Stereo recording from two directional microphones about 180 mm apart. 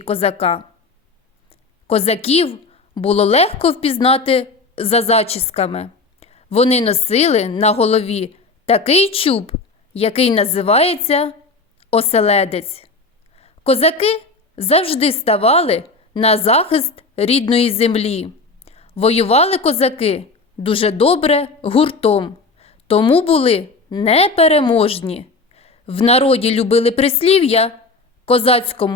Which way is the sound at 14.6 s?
30° left (ahead or behind).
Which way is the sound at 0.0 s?
30° left (ahead or behind).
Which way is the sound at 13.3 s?
35° left (ahead or behind).